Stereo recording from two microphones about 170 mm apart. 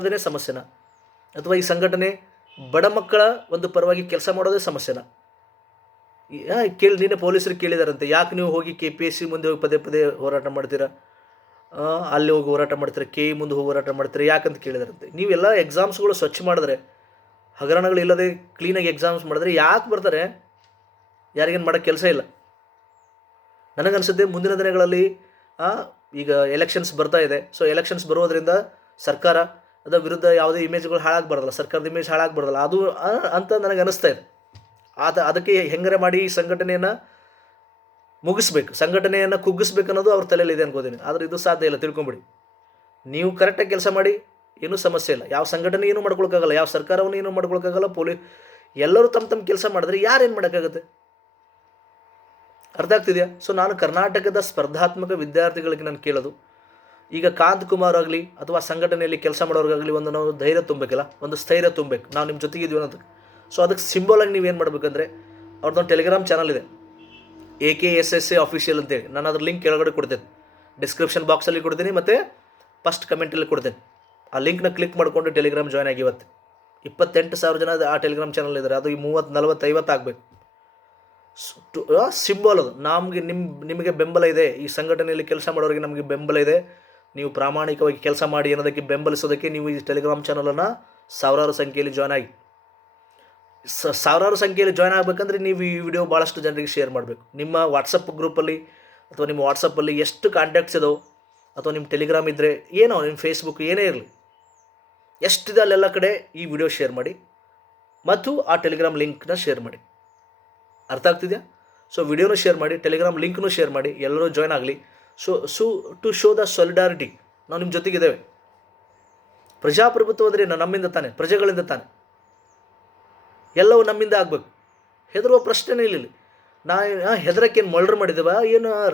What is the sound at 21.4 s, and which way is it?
Speech, 15° right (ahead or behind).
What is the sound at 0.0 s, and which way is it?
Speech, 15° right (ahead or behind).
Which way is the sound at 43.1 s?
15° right (ahead or behind).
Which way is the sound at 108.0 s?
15° right (ahead or behind).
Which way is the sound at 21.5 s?
15° right (ahead or behind).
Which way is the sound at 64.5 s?
15° right (ahead or behind).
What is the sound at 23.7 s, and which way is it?
A man's voice, 15° right (ahead or behind).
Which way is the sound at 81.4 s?
15° right (ahead or behind).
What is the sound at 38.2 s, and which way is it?
A man's voice, 15° right (ahead or behind).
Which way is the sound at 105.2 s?
15° right (ahead or behind).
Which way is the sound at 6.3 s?
15° right (ahead or behind).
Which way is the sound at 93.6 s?
15° right (ahead or behind).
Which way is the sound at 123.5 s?
15° right (ahead or behind).